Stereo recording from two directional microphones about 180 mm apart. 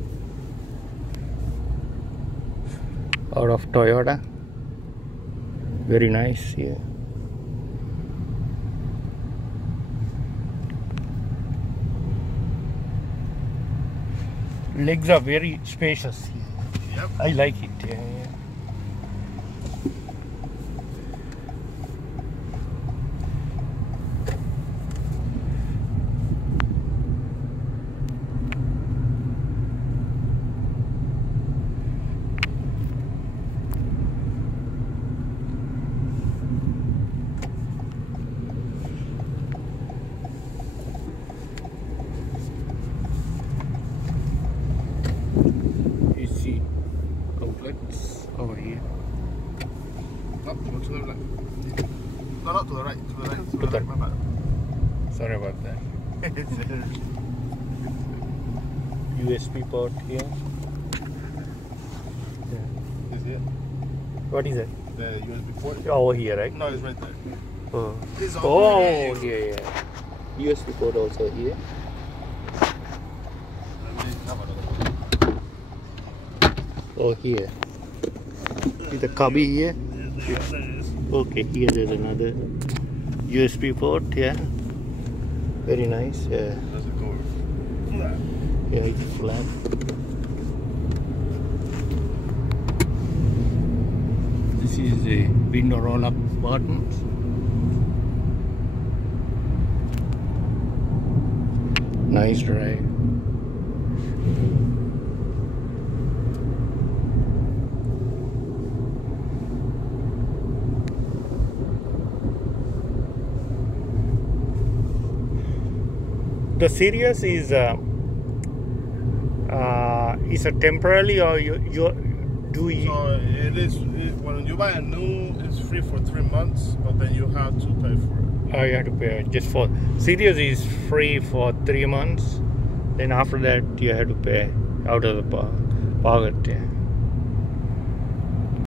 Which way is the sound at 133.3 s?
35° right (ahead or behind).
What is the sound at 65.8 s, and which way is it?
Speech, 10° right (ahead or behind).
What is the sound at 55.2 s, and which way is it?
Speech, centre (ahead or behind).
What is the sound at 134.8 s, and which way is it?
Speech, 20° right (ahead or behind).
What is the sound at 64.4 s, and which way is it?
Speech, 10° right (ahead or behind).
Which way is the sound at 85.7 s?
20° right (ahead or behind).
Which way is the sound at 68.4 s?
5° right (ahead or behind).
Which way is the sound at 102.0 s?
45° right (ahead or behind).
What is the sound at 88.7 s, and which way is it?
Speech, 30° right (ahead or behind).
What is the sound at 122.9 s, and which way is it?
Speech, 30° right (ahead or behind).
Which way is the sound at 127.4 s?
30° right (ahead or behind).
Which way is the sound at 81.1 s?
5° left (ahead or behind).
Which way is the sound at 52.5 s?
25° right (ahead or behind).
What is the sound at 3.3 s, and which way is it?
Speech, 30° right (ahead or behind).